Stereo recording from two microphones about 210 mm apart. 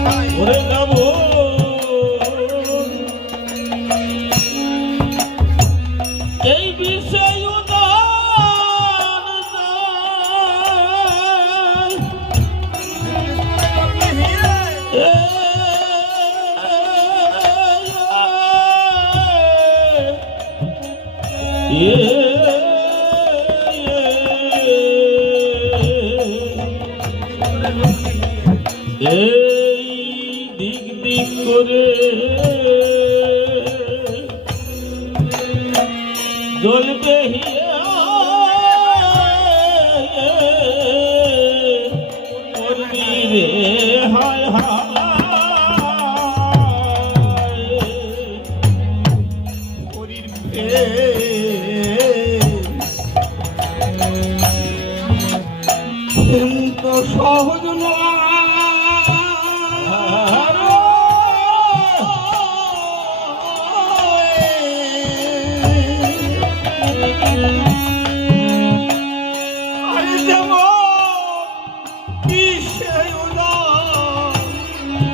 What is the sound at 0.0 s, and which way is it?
Music, 30° right (ahead or behind).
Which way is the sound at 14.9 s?
30° right (ahead or behind).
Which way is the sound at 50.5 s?
30° right (ahead or behind).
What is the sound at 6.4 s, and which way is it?
Music, 25° right (ahead or behind).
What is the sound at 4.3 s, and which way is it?
Music, 30° right (ahead or behind).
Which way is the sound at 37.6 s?
30° right (ahead or behind).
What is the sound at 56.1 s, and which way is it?
Music, 30° right (ahead or behind).